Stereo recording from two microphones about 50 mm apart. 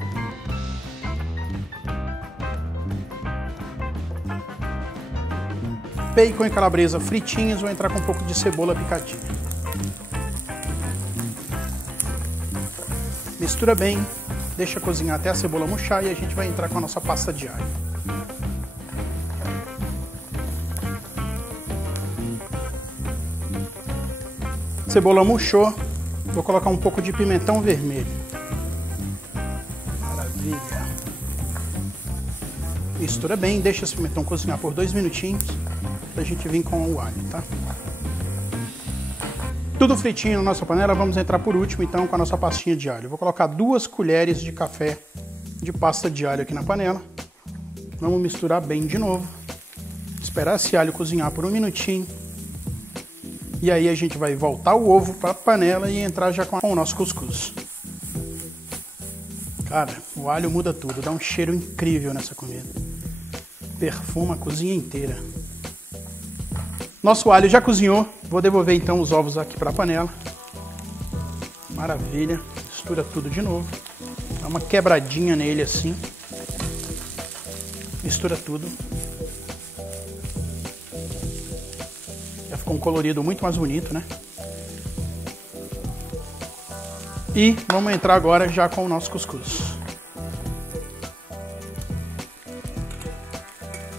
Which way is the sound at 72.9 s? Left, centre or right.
Left.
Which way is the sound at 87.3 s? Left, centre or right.
Left.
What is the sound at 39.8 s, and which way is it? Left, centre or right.
Speech, centre.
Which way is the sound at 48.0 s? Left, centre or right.
Left.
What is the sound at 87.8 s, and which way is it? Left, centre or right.
Speech, left.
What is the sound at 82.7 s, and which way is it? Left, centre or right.
Speech, left.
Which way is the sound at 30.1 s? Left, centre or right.
Centre.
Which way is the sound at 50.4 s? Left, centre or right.
Left.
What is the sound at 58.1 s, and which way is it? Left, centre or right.
Music, left.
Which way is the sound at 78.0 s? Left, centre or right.
Left.